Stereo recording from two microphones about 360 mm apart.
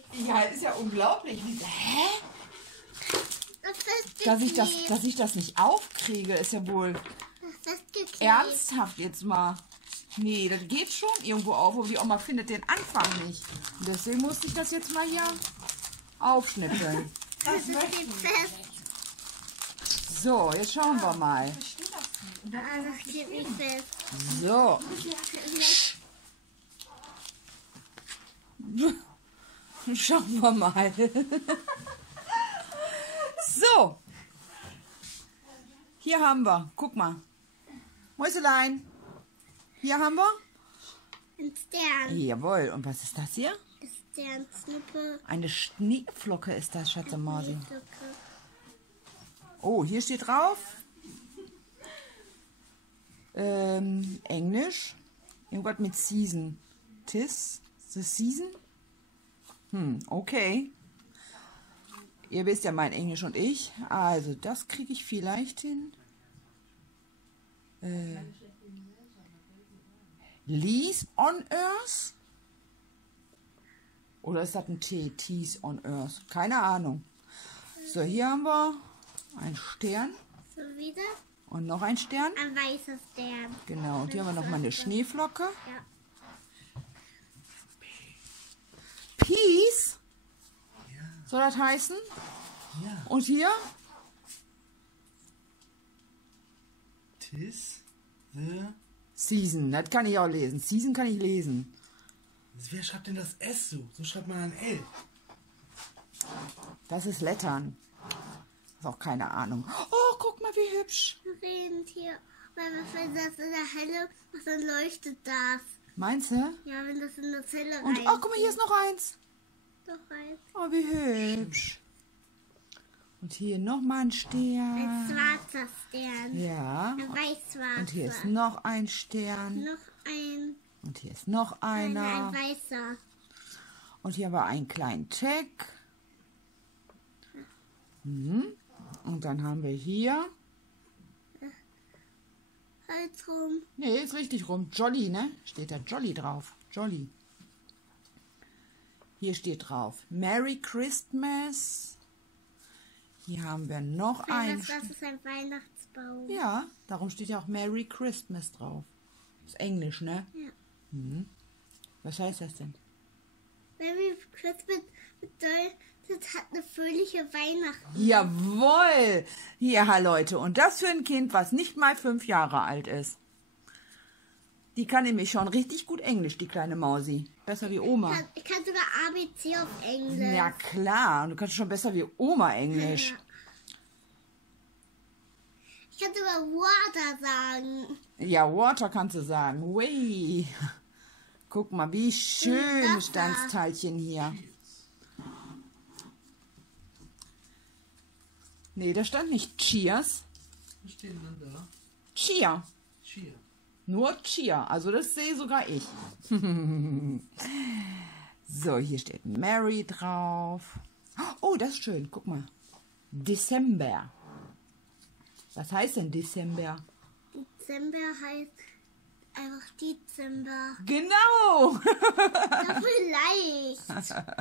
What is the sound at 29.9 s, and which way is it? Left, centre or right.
Speech, centre.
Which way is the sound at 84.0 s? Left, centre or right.
Centre.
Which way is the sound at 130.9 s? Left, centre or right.
Centre.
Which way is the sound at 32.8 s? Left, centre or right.
Centre.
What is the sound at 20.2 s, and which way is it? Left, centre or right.
Speech, centre.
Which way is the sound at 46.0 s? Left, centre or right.
Right.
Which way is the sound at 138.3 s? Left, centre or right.
Centre.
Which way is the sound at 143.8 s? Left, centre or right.
Centre.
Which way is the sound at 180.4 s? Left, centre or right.
Centre.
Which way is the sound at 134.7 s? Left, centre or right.
Centre.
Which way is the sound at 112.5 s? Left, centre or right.
Right.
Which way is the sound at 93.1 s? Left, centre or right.
Centre.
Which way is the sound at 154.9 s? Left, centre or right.
Right.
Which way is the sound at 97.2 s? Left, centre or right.
Centre.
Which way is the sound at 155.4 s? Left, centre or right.
Right.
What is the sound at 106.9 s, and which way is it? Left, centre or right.
Speech, centre.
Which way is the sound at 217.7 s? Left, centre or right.
Right.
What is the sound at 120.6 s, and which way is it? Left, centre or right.
Speech, centre.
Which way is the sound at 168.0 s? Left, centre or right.
Centre.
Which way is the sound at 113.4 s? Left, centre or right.
Right.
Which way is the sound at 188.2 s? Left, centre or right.
Centre.